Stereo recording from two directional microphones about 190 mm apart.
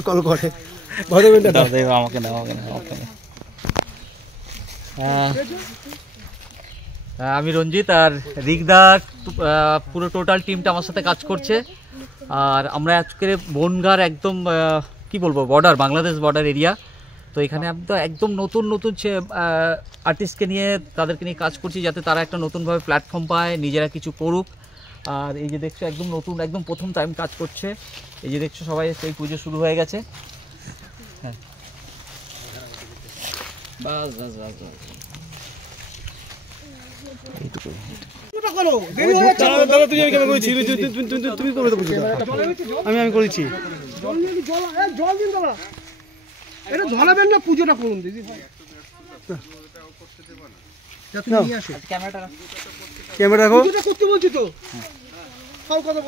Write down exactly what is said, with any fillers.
call করে ভদ্রবেনটা দাও দাও আমাকে দাও আমাকে দাও হ্যাঁ আমি রঞ্জিত আর রিগদার পুরো টোটাল টিমটা আমার সাথে কাজ করছে আর আমরা আজকে বনগাঁর একদম কি বলবো বর্ডার বাংলাদেশ বর্ডার এরিয়া তো এখানে আমি তো একদম নতুন নতুন আর্টিস্টকে নিয়ে তাদেরকে নিয়ে কাজ করছি যাতে তারা একটা নতুনভাবে প্ল্যাটফর্ম পায় নিজেরা কিছু করুক আর এই যে দেখছো একদম নতুন একদম প্রথম টাইম কাজ করছে এই যে দেখছো সবাই সেই পুজো শুরু হয়ে গেছে হ্যাঁ বাস বাস বাস এইটুকু আমি আমি করেছি এটা ধরাবেন না পুজোটা করুন দিদি ক্যামেরাটা ক্যামেরা করতে বলছি তো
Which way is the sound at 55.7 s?
40° right (ahead or behind).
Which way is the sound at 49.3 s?
10° left (ahead or behind).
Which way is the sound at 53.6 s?
55° right (ahead or behind).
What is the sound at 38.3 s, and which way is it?
Speech, 45° right (ahead or behind).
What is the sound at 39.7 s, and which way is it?
A man's voice, 30° right (ahead or behind).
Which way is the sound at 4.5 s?
35° right (ahead or behind).